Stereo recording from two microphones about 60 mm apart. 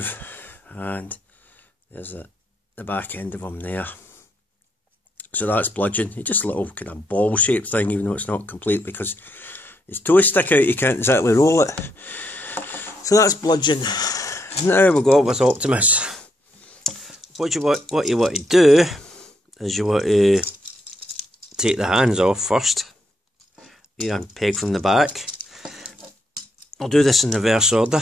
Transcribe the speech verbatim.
and there's a, the back end of him there. So that's bludgeon. It's just a little kind of ball shaped thing, even though it's not complete because his toes stick out, you can't exactly roll it. So that's bludgeon. Now we'll go up with Optimus. What you want, what you want to do is you want to take the hands off first. Here, and peg from the back. I'll do this in reverse order.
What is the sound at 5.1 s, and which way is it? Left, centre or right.
Speech, left.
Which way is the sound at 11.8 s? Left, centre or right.
Left.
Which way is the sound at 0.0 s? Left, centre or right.
Left.